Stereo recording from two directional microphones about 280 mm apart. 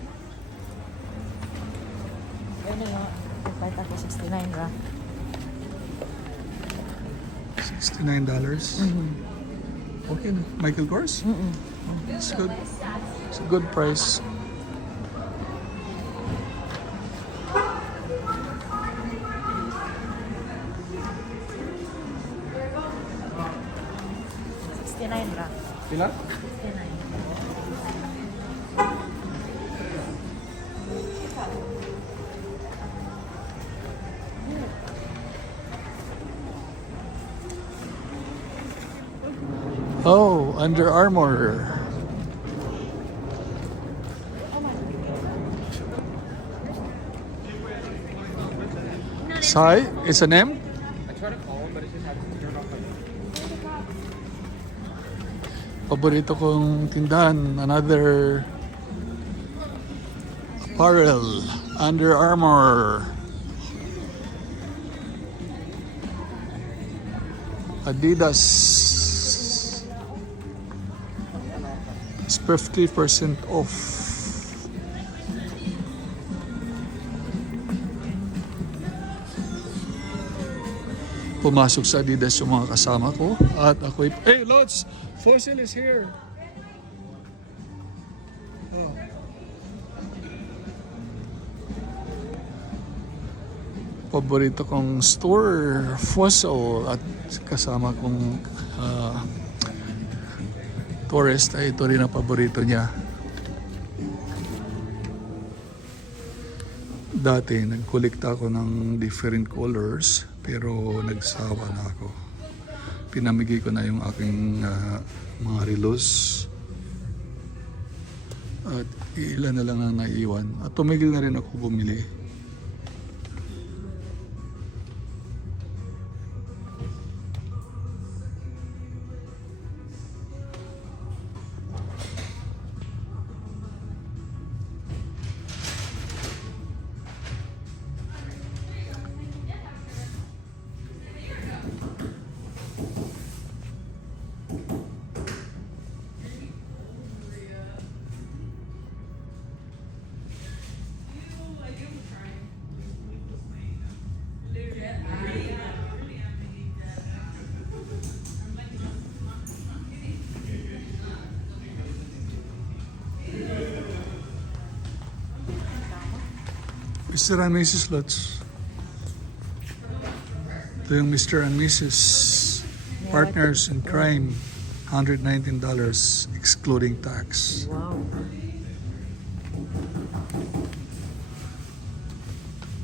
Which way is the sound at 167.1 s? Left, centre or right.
Centre.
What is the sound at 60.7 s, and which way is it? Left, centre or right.
A man's voice, centre.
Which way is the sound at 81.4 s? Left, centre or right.
Centre.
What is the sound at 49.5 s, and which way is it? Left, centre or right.
A man's voice, centre.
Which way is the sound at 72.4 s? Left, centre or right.
Centre.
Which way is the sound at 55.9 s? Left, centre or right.
Centre.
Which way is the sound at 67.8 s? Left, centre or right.
Centre.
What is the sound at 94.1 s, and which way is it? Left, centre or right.
Speech, centre.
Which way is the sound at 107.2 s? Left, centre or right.
Centre.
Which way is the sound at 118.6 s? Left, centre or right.
Centre.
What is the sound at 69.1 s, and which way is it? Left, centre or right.
Music, centre.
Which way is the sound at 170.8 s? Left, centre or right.
Centre.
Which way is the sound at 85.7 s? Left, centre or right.
Right.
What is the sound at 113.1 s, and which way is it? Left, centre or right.
Speech, centre.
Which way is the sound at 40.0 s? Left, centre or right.
Centre.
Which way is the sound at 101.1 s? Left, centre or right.
Centre.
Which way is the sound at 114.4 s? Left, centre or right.
Centre.